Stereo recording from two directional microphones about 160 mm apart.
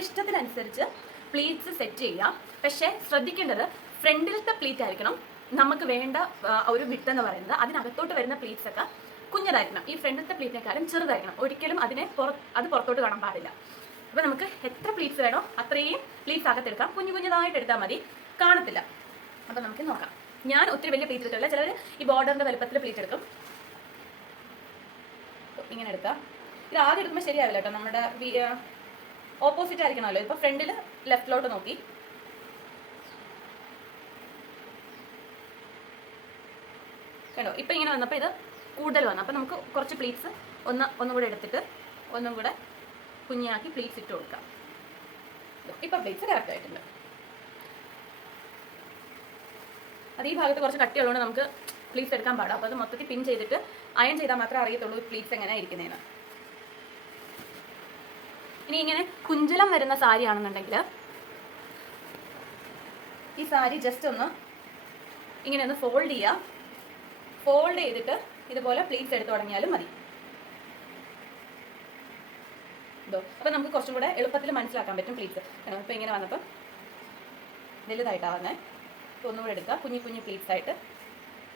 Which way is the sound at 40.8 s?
25° left (ahead or behind).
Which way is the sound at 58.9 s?
30° left (ahead or behind).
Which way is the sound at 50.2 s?
30° left (ahead or behind).